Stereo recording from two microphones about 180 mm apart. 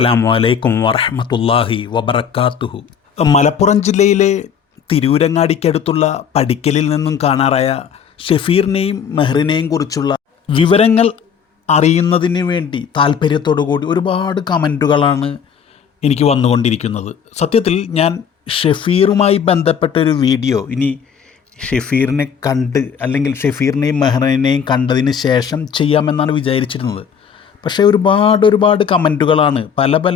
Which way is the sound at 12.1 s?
25° left (ahead or behind).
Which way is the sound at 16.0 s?
35° left (ahead or behind).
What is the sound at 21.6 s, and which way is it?
Speech, 5° left (ahead or behind).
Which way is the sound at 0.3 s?
30° left (ahead or behind).